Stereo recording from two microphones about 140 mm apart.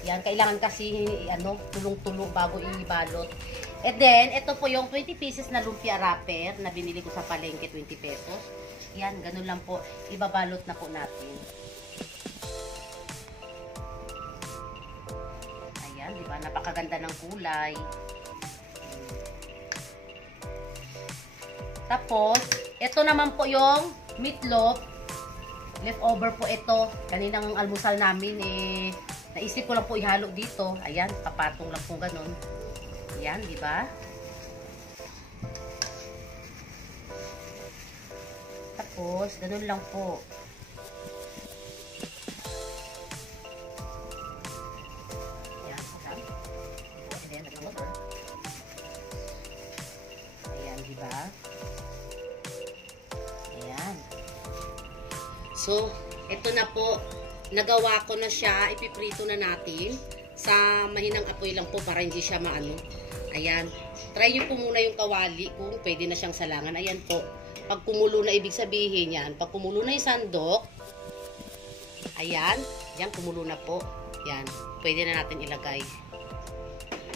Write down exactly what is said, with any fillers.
Yan, kailangan kasi ano, tulong-tulo bago ibalot. And then, ito po yung twenty pieces na lumpia wrapper na binili ko sa palengke, twenty pesos. Yan, ganun lang po. Ibabalot na po natin. Ayan, di ba? Napakaganda ng kulay. Tapos, ito naman po yung meatloaf. Leftover po ito. Kaninang almusal namin, eh, naisip ko lang po ihalo dito. Ayan, kapatong lang po ganun. Ayan, di ba? Tapos, ganun lang po. Ayan, ayan, ayan, di ba? Ayan. So, ito na po. Nagawa ko na siya. Ipiprito na natin. Sa mahinang apoy lang po para hindi siya maano. Ayan. Try nyo po muna yung kawali kung pwede na siyang salangan. Ayan po. Pag kumulo na, ibig sabihin yan. Pag kumulo na yung sandok, ayan. Yan, kumulo na po. Yan. Pwede na natin ilagay.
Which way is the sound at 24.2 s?
25° left (ahead or behind).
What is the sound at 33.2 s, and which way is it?
Speech, 10° left (ahead or behind).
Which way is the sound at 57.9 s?
90° right.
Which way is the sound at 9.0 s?
Centre (ahead or behind).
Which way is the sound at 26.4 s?
20° left (ahead or behind).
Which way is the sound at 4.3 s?
Centre (ahead or behind).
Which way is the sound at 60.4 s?
90° right.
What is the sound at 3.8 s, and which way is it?
Speech, 20° left (ahead or behind).